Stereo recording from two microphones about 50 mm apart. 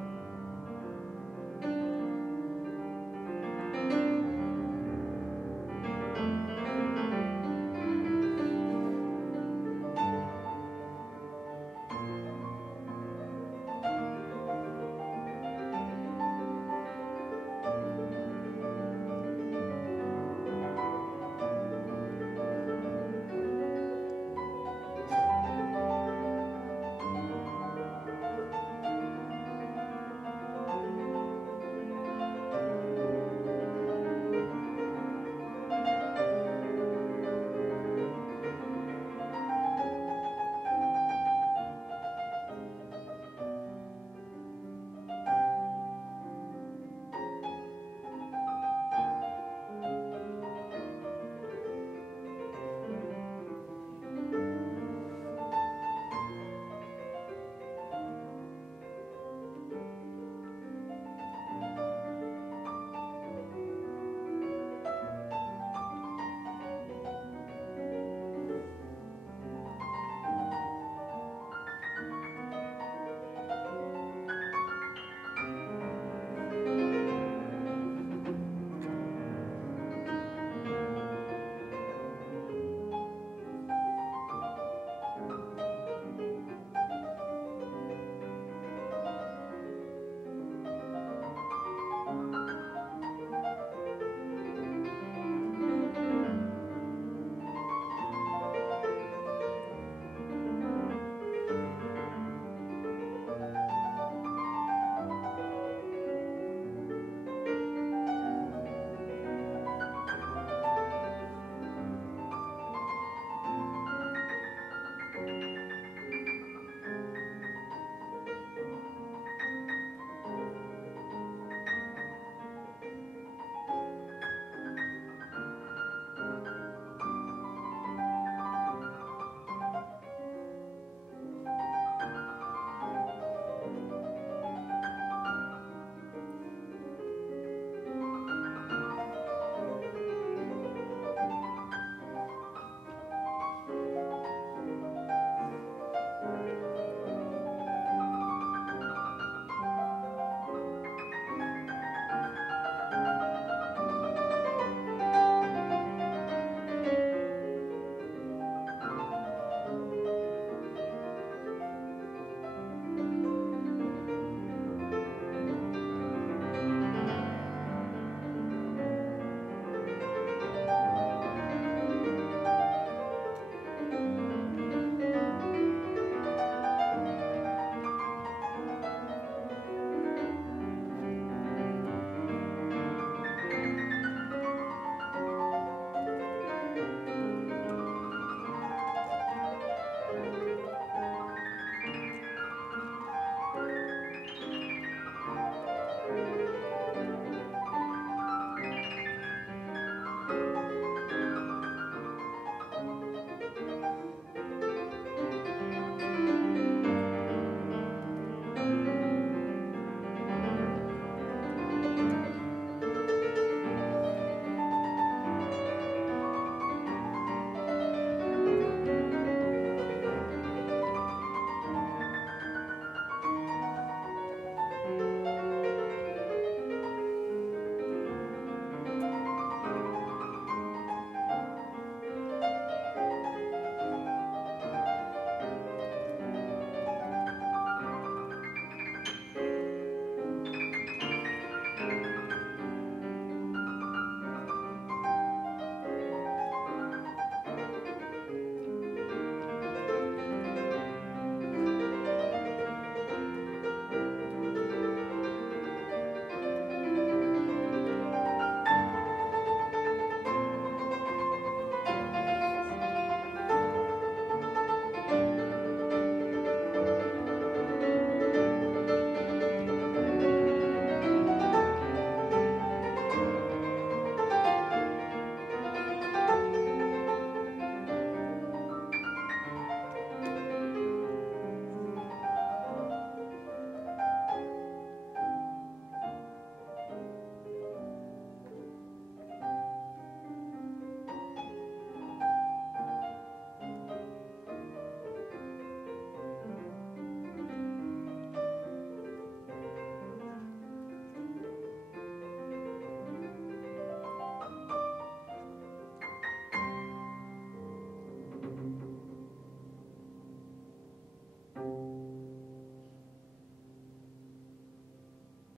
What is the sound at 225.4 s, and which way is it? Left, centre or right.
Music, centre.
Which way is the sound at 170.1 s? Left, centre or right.
Centre.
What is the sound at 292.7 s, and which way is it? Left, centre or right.
Music, centre.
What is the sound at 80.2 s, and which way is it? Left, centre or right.
Music, centre.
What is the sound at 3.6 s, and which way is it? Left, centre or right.
Music, centre.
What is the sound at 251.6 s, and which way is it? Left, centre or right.
Music, centre.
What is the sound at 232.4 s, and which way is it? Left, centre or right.
Music, centre.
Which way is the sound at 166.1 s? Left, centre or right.
Centre.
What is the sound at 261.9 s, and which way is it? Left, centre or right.
Music, centre.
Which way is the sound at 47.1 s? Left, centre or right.
Centre.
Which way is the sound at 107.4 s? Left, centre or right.
Centre.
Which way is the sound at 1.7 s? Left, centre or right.
Centre.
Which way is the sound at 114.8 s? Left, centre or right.
Centre.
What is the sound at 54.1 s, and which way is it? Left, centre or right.
Music, centre.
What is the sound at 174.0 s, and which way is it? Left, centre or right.
Music, centre.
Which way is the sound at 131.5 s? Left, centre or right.
Centre.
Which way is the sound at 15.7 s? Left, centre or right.
Centre.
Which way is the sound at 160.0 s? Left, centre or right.
Centre.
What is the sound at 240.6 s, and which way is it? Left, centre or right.
Piano, centre.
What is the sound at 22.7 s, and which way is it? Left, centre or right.
Music, centre.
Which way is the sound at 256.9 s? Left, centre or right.
Centre.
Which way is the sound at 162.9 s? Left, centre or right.
Centre.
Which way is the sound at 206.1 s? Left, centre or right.
Centre.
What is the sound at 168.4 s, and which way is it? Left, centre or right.
Music, centre.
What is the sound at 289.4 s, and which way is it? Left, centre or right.
Music, centre.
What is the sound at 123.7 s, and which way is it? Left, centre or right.
Music, centre.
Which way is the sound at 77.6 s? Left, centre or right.
Centre.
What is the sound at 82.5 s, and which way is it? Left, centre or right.
Music, centre.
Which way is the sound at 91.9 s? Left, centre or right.
Centre.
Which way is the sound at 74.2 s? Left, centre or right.
Centre.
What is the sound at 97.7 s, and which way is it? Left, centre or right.
Music, centre.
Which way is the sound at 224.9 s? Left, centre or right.
Centre.